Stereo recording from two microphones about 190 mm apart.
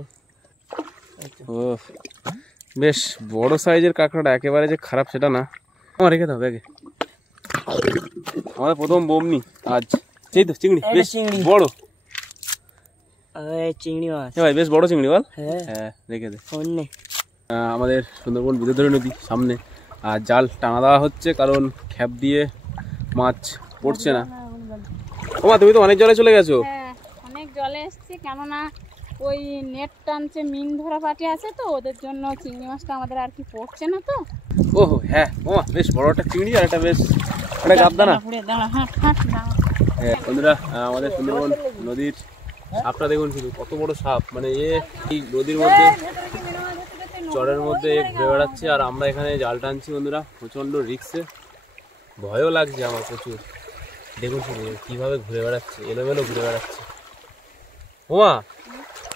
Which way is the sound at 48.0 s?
20° right (ahead or behind).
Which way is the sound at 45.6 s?
15° right (ahead or behind).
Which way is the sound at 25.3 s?
5° left (ahead or behind).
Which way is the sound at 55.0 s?
Centre (ahead or behind).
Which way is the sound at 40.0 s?
5° right (ahead or behind).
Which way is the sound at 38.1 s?
30° right (ahead or behind).